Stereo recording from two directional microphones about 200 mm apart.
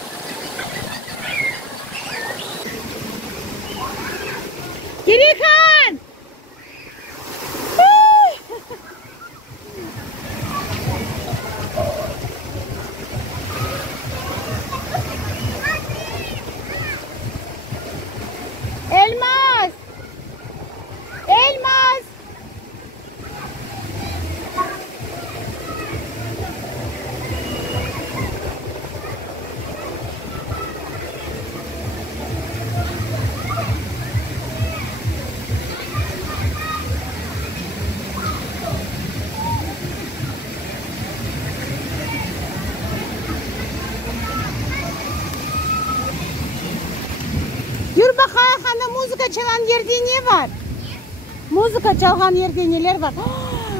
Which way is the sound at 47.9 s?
15° left (ahead or behind).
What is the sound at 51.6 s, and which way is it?
Speech, 10° left (ahead or behind).